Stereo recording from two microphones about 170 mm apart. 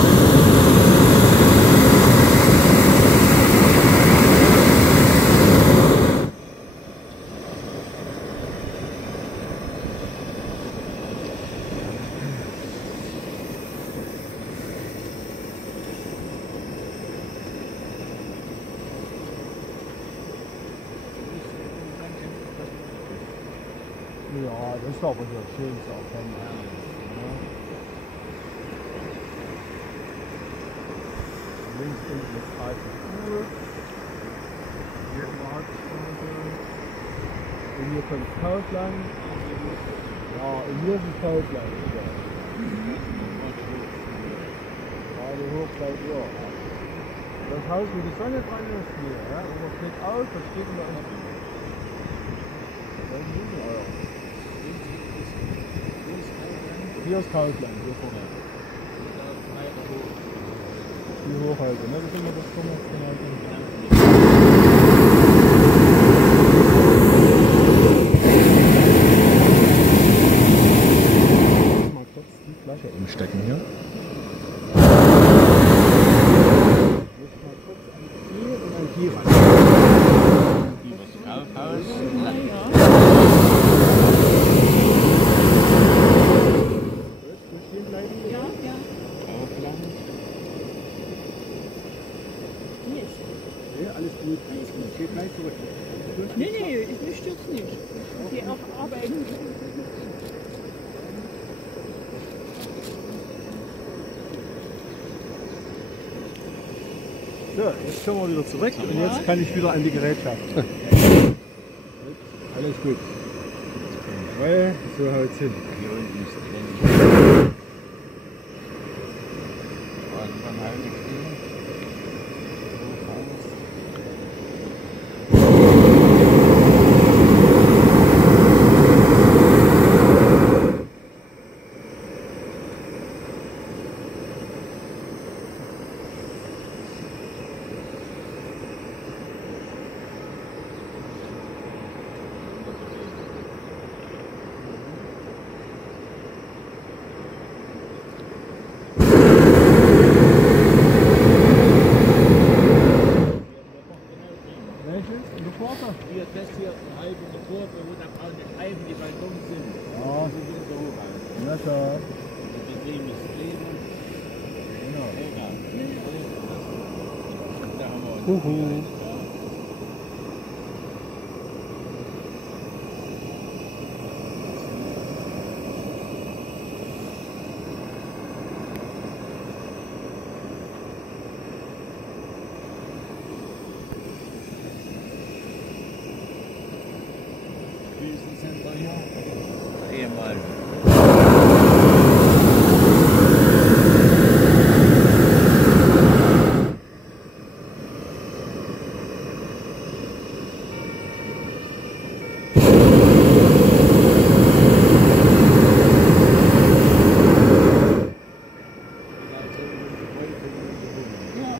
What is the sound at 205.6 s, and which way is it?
Vehicle, 20° right (ahead or behind).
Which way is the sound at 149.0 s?
10° left (ahead or behind).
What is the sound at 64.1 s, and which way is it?
Vehicle, 15° left (ahead or behind).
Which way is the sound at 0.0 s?
25° left (ahead or behind).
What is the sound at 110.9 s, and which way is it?
Vehicle, 35° left (ahead or behind).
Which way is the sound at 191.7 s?
10° left (ahead or behind).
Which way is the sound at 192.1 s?
25° left (ahead or behind).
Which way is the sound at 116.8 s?
Centre (ahead or behind).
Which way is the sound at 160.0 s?
45° left (ahead or behind).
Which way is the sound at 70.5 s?
50° left (ahead or behind).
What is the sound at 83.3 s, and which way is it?
Vehicle, 15° left (ahead or behind).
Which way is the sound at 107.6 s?
40° left (ahead or behind).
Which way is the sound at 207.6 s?
10° right (ahead or behind).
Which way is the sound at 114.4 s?
55° right (ahead or behind).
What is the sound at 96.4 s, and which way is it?
Speech, 55° left (ahead or behind).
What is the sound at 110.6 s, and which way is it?
Speech, 15° left (ahead or behind).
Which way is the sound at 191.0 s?
15° left (ahead or behind).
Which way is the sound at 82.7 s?
Centre (ahead or behind).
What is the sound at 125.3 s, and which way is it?
Vehicle, 35° right (ahead or behind).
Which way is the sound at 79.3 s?
15° right (ahead or behind).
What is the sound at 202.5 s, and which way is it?
Vehicle, 40° right (ahead or behind).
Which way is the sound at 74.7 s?
20° left (ahead or behind).